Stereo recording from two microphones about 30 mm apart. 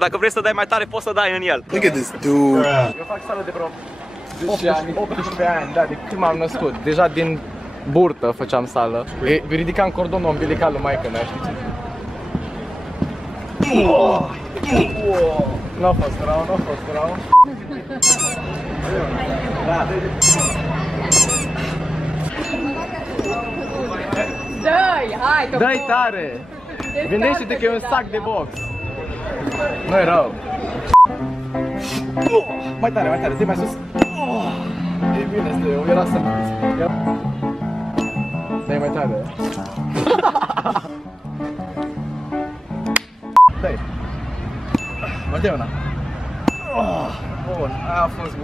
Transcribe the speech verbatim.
Dacă vrei să dai mai tare, poți să dai în el. Look at this dude. Eu fac sală de vreo optsprezece ani, da, de când m-am născut. Deja din burtă făceam sală. E, ridicam cordonul umbilical lui maică mea, știți? Oh! Oh! N-a fost rău, n-a fost rău. Da. Dă-i, hai că dă-i tare! Gândește-te că e un sac de box. Nu-i rău. Mai tare, mai tare, zi mai sus. E bine, eu era să... Dă-i mai tare. Dă-i. Mai dă una. Bun, aia a fost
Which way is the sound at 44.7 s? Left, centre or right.
Centre.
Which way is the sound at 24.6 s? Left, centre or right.
Right.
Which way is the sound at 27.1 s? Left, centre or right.
Left.